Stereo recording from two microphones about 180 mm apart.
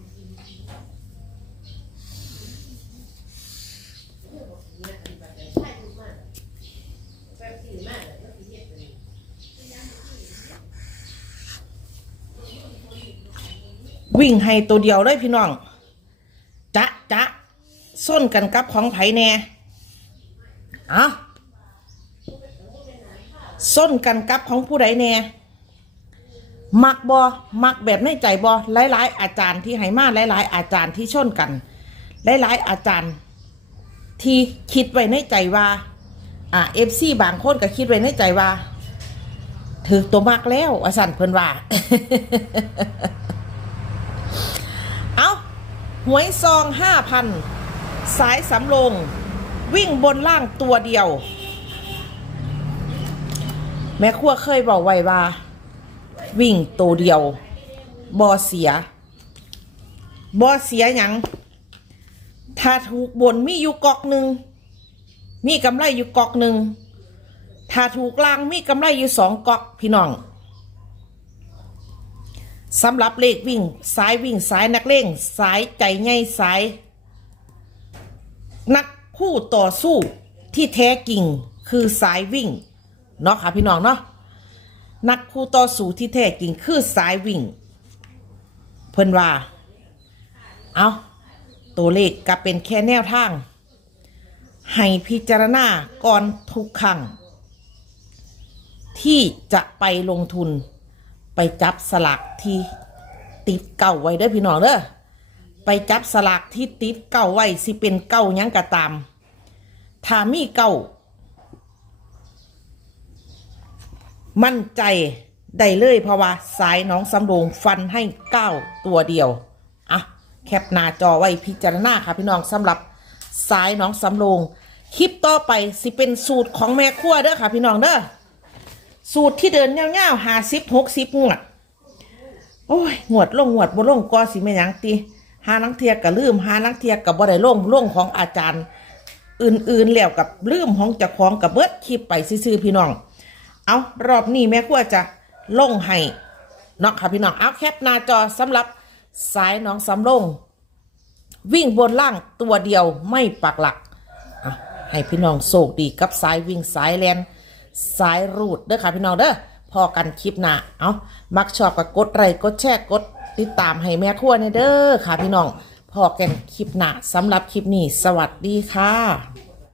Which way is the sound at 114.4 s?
40° left (ahead or behind).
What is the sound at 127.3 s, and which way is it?
A woman's voice, 35° left (ahead or behind).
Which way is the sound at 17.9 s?
45° left (ahead or behind).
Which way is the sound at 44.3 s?
25° left (ahead or behind).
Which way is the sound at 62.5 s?
40° left (ahead or behind).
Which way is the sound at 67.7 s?
40° left (ahead or behind).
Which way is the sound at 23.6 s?
35° left (ahead or behind).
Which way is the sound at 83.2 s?
35° left (ahead or behind).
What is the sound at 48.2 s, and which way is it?
A woman's voice, 40° left (ahead or behind).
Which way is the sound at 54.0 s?
30° left (ahead or behind).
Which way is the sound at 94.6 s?
35° left (ahead or behind).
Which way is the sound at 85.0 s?
35° left (ahead or behind).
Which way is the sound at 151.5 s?
30° left (ahead or behind).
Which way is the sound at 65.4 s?
40° left (ahead or behind).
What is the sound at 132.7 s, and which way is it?
A woman's voice, 45° left (ahead or behind).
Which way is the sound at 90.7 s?
30° left (ahead or behind).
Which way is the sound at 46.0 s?
30° left (ahead or behind).